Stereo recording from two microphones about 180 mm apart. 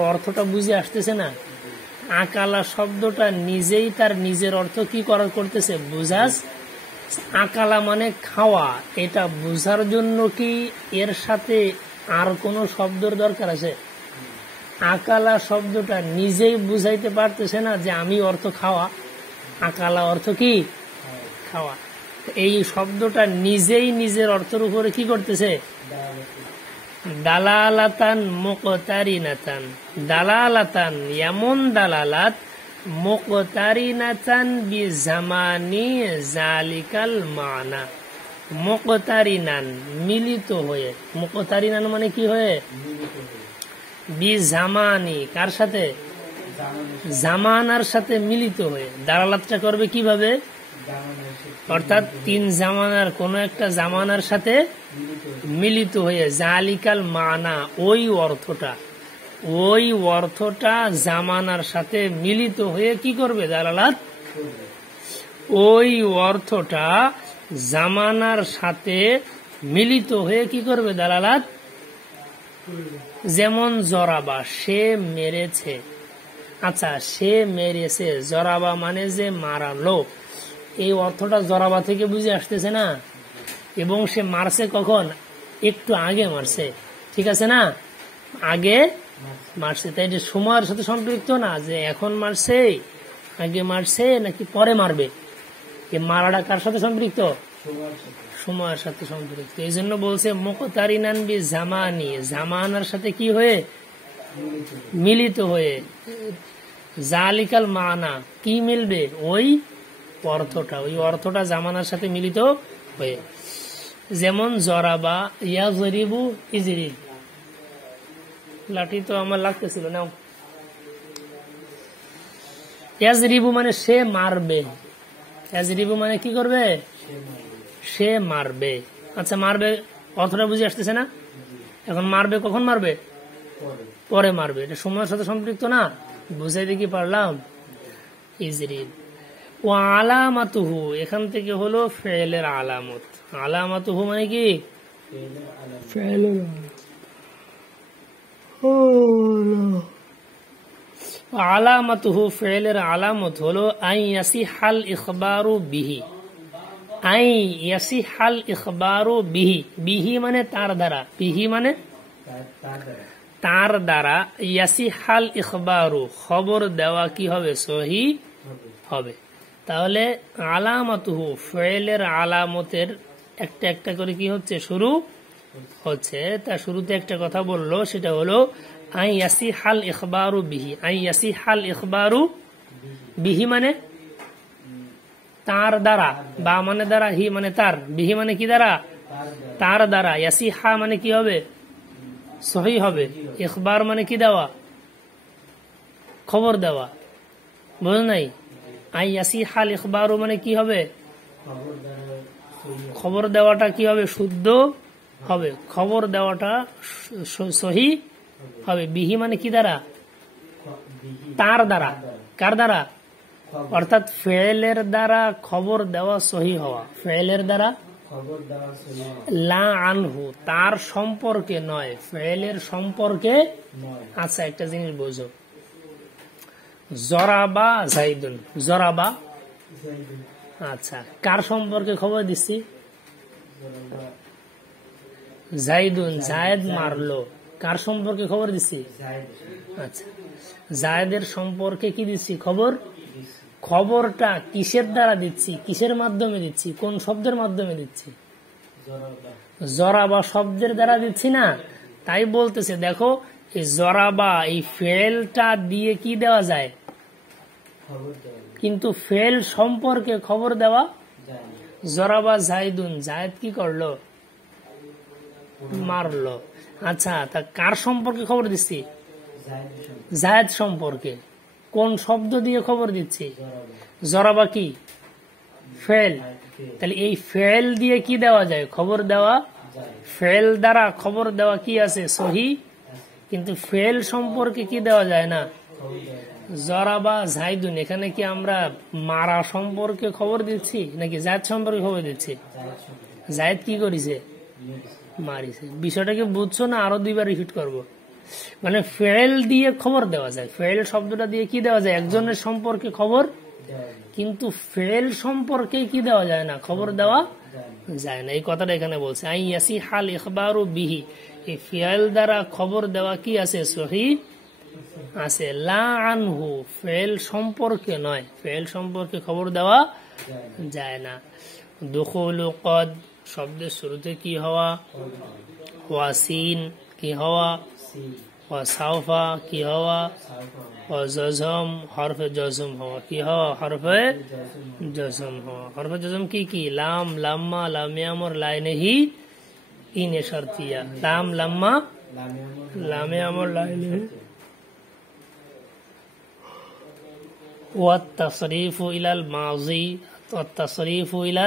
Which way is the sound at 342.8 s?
Centre (ahead or behind).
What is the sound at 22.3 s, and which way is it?
Speech, centre (ahead or behind).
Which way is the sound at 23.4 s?
Centre (ahead or behind).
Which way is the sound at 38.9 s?
Centre (ahead or behind).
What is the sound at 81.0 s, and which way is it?
Speech, 20° left (ahead or behind).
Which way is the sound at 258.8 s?
10° left (ahead or behind).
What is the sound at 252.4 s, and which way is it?
Speech, centre (ahead or behind).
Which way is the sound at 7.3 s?
5° left (ahead or behind).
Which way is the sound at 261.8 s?
Centre (ahead or behind).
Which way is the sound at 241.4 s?
20° left (ahead or behind).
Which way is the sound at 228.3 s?
25° left (ahead or behind).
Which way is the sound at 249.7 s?
15° left (ahead or behind).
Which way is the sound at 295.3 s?
Centre (ahead or behind).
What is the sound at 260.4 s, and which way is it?
Speech, 15° left (ahead or behind).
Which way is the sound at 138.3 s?
Centre (ahead or behind).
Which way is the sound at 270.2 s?
5° left (ahead or behind).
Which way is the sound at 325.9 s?
Centre (ahead or behind).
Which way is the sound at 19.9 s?
25° left (ahead or behind).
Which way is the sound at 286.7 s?
5° left (ahead or behind).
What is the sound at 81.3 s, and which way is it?
Speech, centre (ahead or behind).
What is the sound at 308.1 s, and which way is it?
Speech, centre (ahead or behind).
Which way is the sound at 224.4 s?
Centre (ahead or behind).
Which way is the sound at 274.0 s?
Centre (ahead or behind).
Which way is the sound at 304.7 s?
5° left (ahead or behind).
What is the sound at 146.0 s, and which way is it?
Speech, 30° right (ahead or behind).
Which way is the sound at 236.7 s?
15° left (ahead or behind).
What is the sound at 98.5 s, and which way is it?
Speech, 10° left (ahead or behind).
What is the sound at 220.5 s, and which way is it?
Speech, 10° right (ahead or behind).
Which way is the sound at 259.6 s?
25° left (ahead or behind).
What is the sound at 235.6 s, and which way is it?
Speech, centre (ahead or behind).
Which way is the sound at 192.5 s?
Centre (ahead or behind).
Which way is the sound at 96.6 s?
35° left (ahead or behind).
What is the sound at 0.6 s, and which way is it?
Speech, centre (ahead or behind).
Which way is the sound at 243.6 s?
10° left (ahead or behind).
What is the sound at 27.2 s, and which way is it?
Speech, centre (ahead or behind).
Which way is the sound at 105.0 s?
10° left (ahead or behind).